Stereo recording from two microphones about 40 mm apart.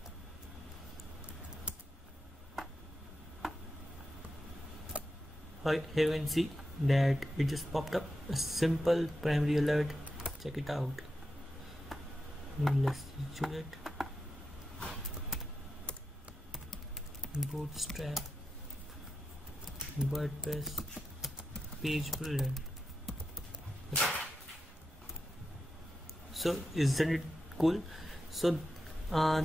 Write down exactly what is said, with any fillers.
Right, here you can see that it just popped up a simple primary alert. Check it out. Let's choose it. Bootstrap WordPress page builder. Okay. So isn't it cool? So uh,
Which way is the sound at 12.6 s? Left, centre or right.
Centre.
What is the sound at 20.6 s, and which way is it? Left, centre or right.
Speech, centre.